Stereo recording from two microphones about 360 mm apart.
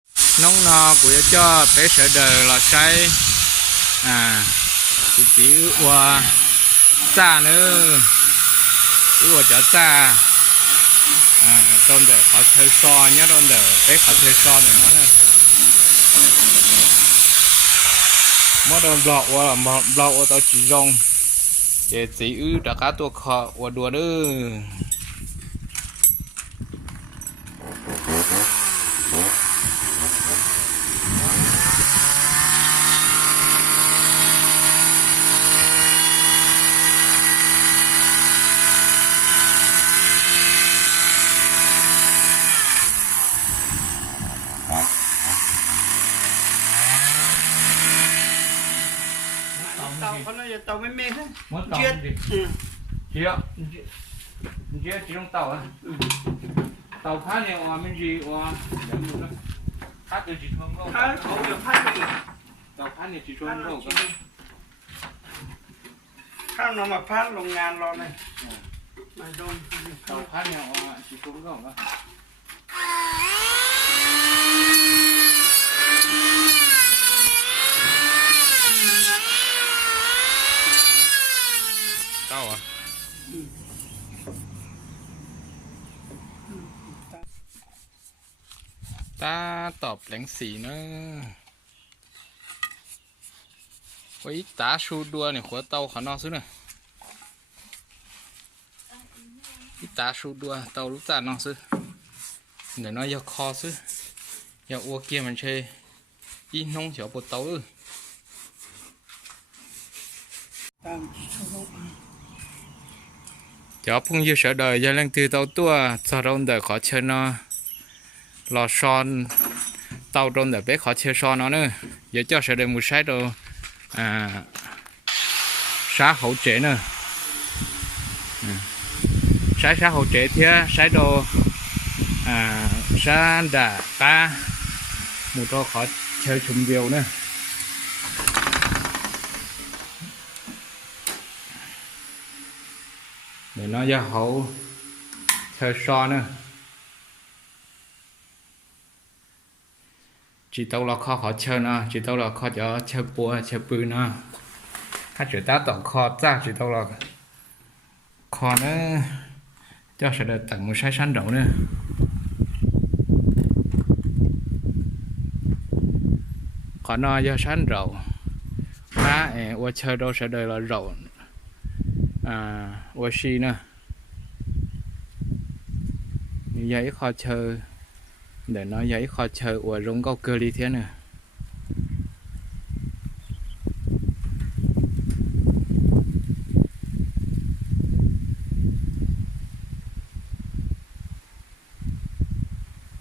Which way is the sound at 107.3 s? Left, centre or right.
Centre.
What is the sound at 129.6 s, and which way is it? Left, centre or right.
Speech, centre.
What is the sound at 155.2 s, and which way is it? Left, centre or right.
Speech, centre.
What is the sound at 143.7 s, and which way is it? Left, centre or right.
Speech, centre.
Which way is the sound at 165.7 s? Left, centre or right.
Right.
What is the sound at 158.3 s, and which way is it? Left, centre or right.
Speech, centre.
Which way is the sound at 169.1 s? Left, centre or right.
Centre.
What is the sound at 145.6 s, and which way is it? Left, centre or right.
Speech, centre.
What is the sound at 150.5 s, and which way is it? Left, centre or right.
Speech, centre.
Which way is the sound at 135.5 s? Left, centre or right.
Centre.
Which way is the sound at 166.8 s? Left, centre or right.
Centre.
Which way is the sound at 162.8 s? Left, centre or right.
Right.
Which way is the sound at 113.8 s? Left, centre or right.
Centre.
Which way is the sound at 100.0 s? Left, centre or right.
Centre.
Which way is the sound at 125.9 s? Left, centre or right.
Centre.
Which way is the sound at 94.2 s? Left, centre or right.
Centre.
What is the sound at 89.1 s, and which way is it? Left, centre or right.
Speech, centre.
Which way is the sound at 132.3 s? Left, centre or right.
Centre.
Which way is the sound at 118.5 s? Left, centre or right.
Centre.